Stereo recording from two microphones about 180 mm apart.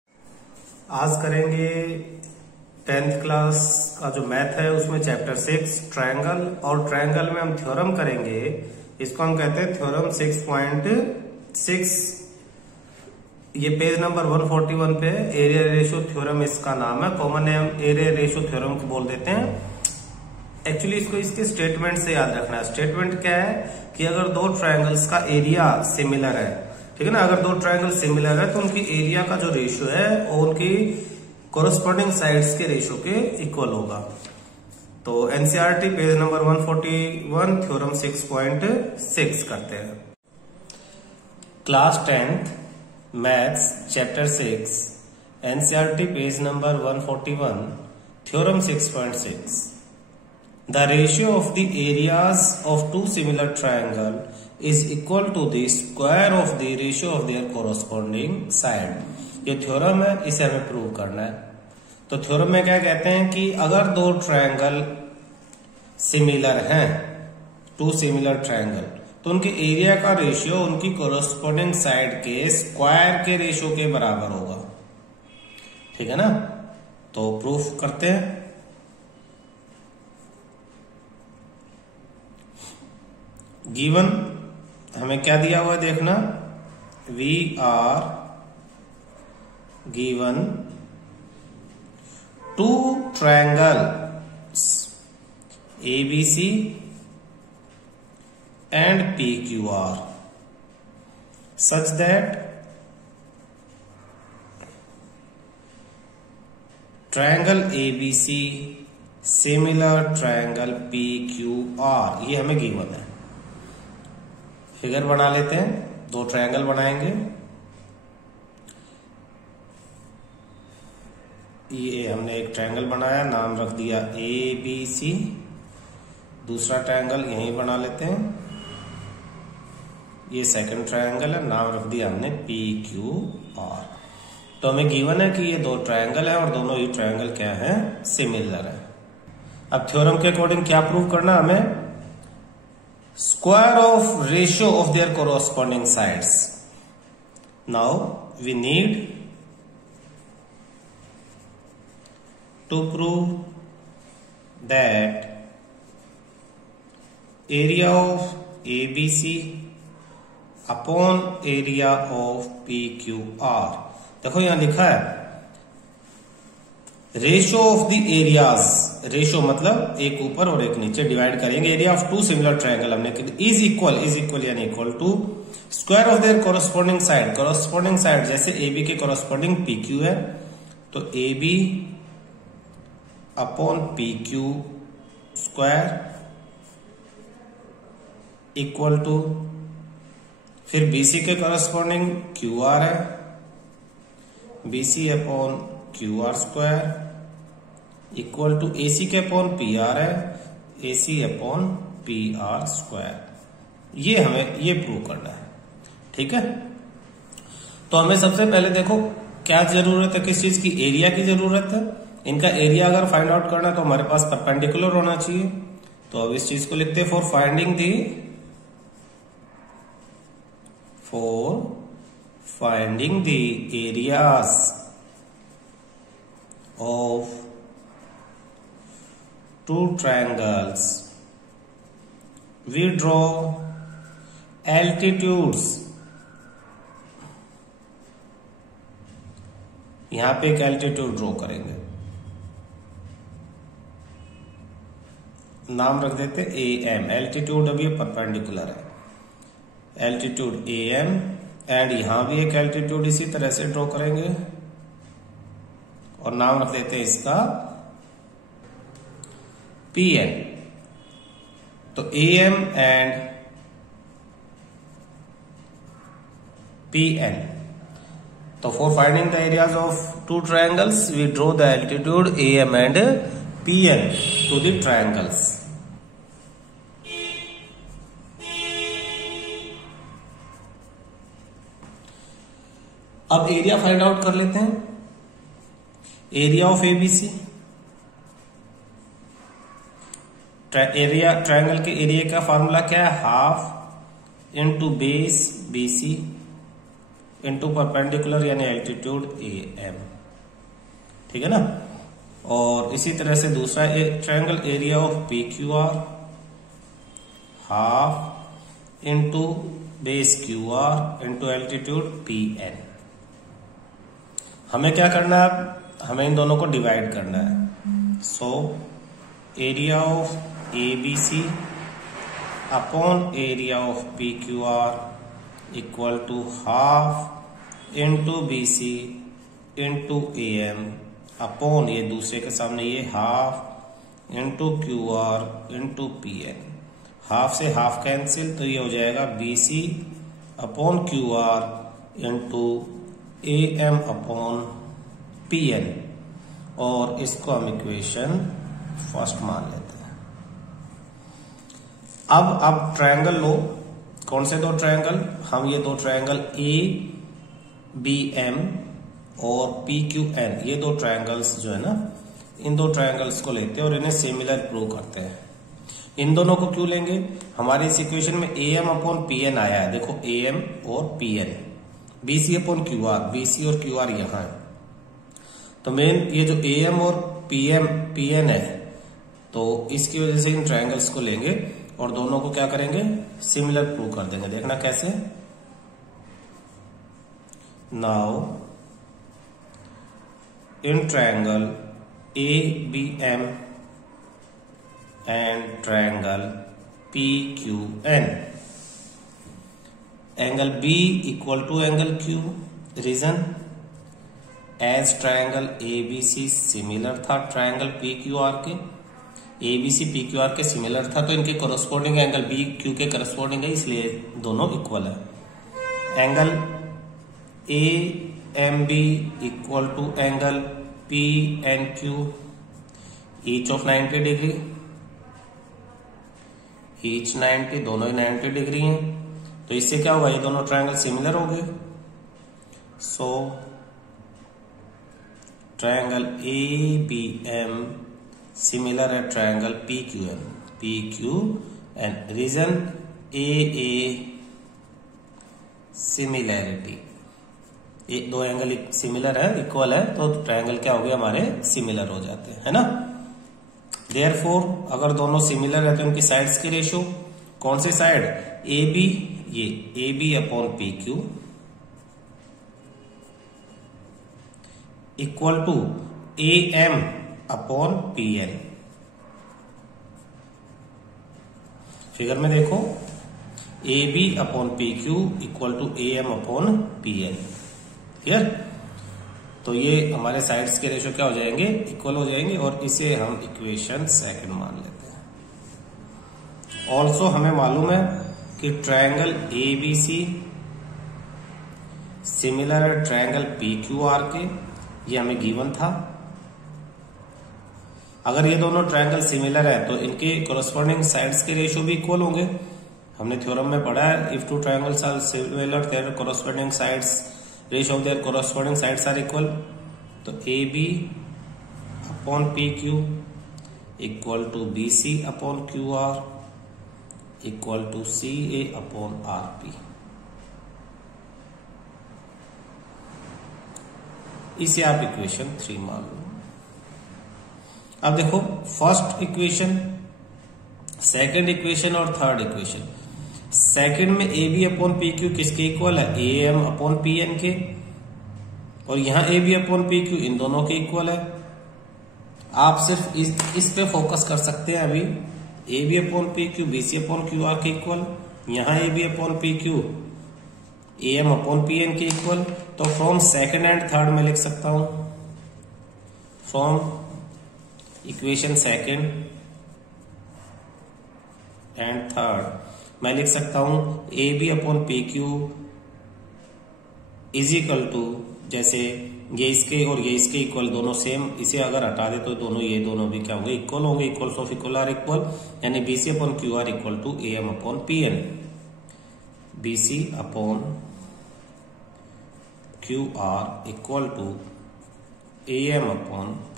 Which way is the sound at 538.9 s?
30° left (ahead or behind).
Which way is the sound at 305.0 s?
30° left (ahead or behind).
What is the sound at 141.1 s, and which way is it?
Mantra, 30° left (ahead or behind).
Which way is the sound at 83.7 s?
35° left (ahead or behind).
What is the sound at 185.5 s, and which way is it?
A man's voice, 35° left (ahead or behind).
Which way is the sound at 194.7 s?
30° left (ahead or behind).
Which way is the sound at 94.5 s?
35° left (ahead or behind).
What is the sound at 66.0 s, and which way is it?
A man's voice, 35° left (ahead or behind).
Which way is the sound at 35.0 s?
10° left (ahead or behind).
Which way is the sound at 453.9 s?
35° left (ahead or behind).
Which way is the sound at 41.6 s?
30° left (ahead or behind).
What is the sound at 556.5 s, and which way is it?
Speech, 30° left (ahead or behind).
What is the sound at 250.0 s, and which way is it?
A man's voice, 35° left (ahead or behind).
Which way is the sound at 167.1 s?
35° left (ahead or behind).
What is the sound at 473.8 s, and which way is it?
A man's voice, 30° left (ahead or behind).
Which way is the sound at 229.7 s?
35° left (ahead or behind).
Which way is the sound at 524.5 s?
30° left (ahead or behind).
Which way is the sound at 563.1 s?
30° left (ahead or behind).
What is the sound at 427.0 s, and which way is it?
A man's voice, 30° left (ahead or behind).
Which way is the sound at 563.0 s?
35° left (ahead or behind).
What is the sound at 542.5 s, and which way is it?
A man's voice, 25° left (ahead or behind).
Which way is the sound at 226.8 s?
35° left (ahead or behind).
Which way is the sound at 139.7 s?
30° left (ahead or behind).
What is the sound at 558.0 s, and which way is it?
A man's voice, 30° left (ahead or behind).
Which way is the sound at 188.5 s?
35° left (ahead or behind).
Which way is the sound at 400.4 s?
35° left (ahead or behind).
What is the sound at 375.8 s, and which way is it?
Mantra, 30° left (ahead or behind).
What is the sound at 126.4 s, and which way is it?
A man's voice, 35° left (ahead or behind).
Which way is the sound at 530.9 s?
30° left (ahead or behind).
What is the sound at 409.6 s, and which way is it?
A man's voice, 30° left (ahead or behind).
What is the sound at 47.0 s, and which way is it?
A man's voice, 30° left (ahead or behind).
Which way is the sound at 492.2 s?
30° left (ahead or behind).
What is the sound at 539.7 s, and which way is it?
A man's voice, 30° left (ahead or behind).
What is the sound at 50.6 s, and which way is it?
A man's voice, 35° left (ahead or behind).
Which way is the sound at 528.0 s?
30° left (ahead or behind).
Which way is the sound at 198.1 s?
30° left (ahead or behind).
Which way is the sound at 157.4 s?
35° left (ahead or behind).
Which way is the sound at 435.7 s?
35° left (ahead or behind).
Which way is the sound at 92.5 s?
35° left (ahead or behind).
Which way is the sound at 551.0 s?
35° left (ahead or behind).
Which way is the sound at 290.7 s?
30° left (ahead or behind).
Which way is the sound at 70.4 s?
35° left (ahead or behind).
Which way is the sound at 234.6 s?
30° left (ahead or behind).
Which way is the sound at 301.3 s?
30° left (ahead or behind).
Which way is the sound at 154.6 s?
35° left (ahead or behind).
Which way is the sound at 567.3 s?
30° left (ahead or behind).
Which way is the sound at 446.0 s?
30° left (ahead or behind).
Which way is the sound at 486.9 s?
30° left (ahead or behind).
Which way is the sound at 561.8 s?
30° left (ahead or behind).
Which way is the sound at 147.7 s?
35° left (ahead or behind).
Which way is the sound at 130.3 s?
30° left (ahead or behind).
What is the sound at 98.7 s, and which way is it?
Mantra, 35° left (ahead or behind).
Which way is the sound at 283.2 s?
35° left (ahead or behind).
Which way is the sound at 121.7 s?
35° left (ahead or behind).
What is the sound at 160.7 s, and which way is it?
Mantra, 35° left (ahead or behind).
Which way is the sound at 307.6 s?
30° left (ahead or behind).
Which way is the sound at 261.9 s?
35° left (ahead or behind).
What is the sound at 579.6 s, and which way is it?
Speech, 30° left (ahead or behind).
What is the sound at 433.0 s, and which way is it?
A man's voice, 35° left (ahead or behind).